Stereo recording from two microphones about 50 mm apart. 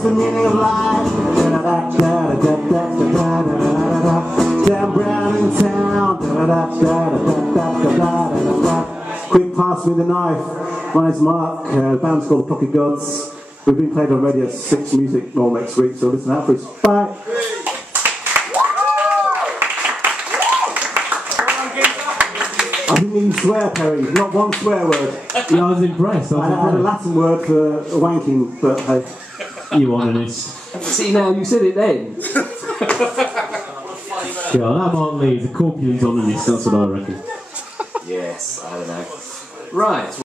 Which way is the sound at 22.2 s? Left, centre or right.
Right.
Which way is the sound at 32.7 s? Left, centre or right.
Centre.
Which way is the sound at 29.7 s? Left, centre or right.
Centre.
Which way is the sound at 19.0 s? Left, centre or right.
Right.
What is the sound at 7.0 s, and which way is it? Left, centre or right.
Music, centre.